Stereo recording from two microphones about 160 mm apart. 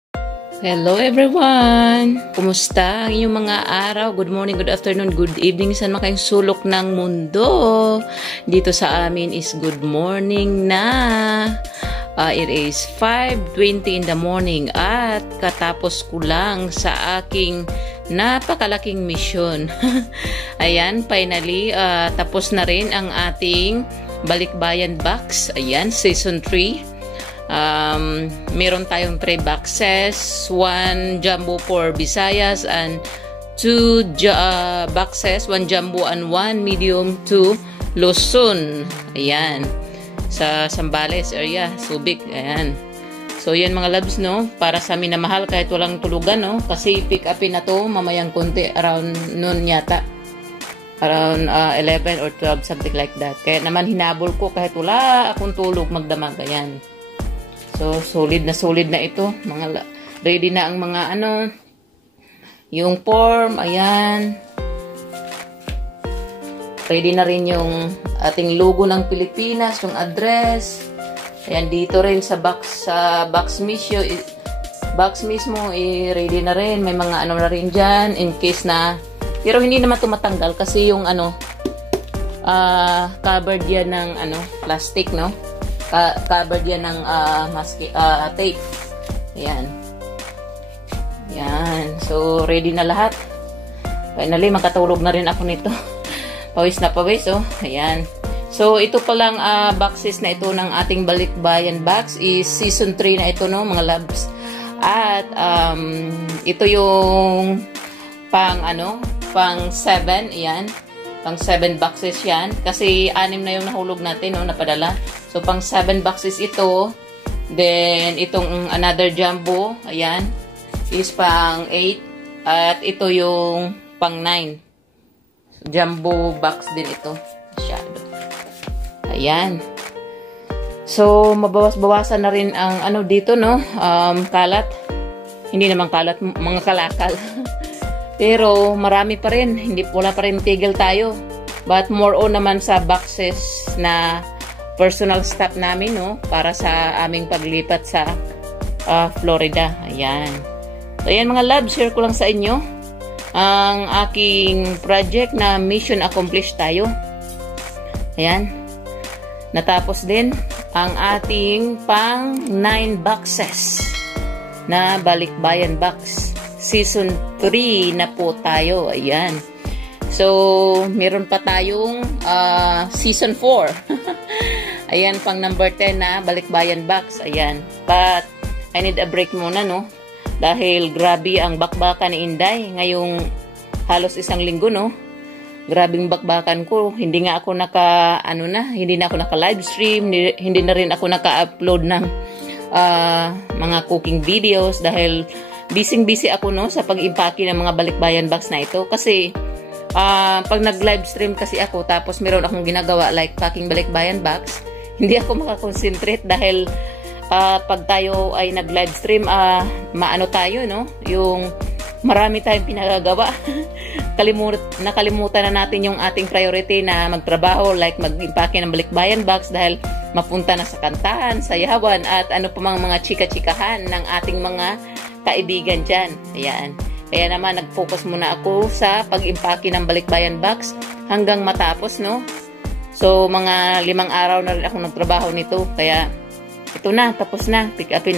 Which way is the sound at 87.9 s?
20° left (ahead or behind).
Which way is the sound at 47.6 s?
25° right (ahead or behind).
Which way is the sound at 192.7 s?
15° right (ahead or behind).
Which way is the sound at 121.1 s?
15° left (ahead or behind).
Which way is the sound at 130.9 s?
5° left (ahead or behind).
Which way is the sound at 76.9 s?
Centre (ahead or behind).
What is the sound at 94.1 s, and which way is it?
Speech, 10° left (ahead or behind).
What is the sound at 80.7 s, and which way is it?
Speech, 25° right (ahead or behind).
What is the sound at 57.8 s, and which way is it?
Speech, 15° right (ahead or behind).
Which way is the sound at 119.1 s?
Centre (ahead or behind).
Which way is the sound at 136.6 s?
5° right (ahead or behind).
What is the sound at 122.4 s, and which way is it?
Speech, centre (ahead or behind).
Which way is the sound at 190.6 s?
5° right (ahead or behind).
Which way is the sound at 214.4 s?
10° right (ahead or behind).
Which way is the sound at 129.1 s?
Centre (ahead or behind).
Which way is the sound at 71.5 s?
5° right (ahead or behind).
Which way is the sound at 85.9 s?
5° left (ahead or behind).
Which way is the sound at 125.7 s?
15° right (ahead or behind).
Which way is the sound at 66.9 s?
10° right (ahead or behind).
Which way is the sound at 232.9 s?
15° right (ahead or behind).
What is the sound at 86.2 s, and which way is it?
A woman's voice, 20° left (ahead or behind).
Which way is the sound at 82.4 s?
30° right (ahead or behind).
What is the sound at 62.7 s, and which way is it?
Speech, 20° right (ahead or behind).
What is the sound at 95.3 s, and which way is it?
A woman's voice, centre (ahead or behind).